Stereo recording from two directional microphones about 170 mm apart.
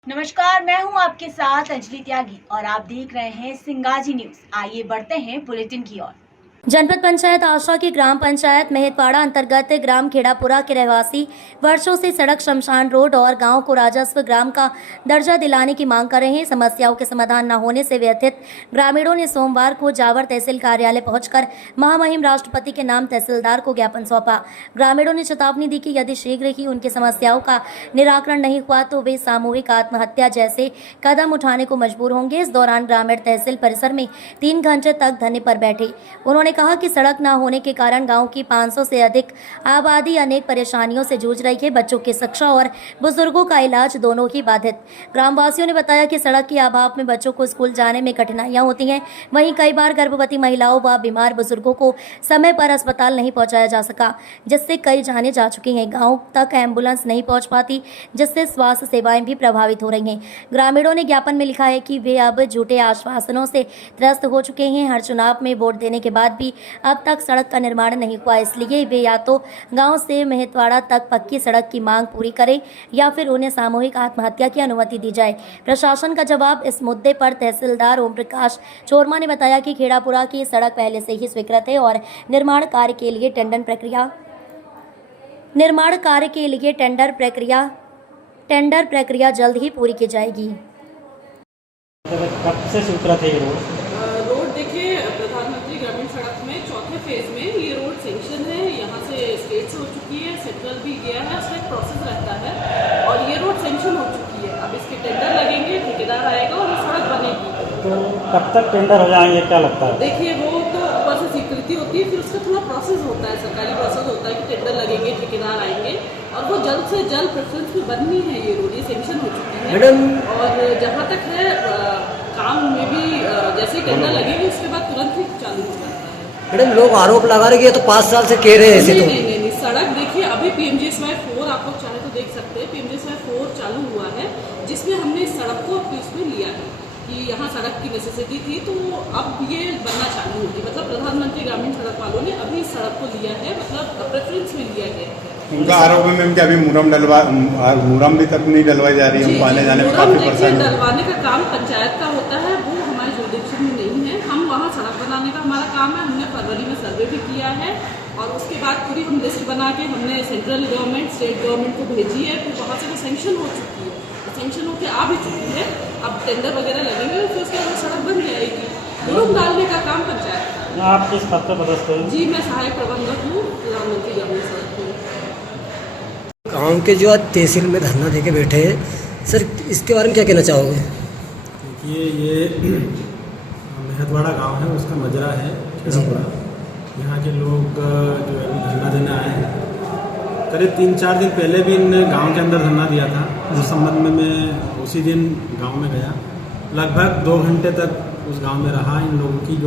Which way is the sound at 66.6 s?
45° right (ahead or behind).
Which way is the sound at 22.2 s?
45° right (ahead or behind).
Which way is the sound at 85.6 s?
40° right (ahead or behind).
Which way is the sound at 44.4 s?
50° right (ahead or behind).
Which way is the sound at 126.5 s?
10° left (ahead or behind).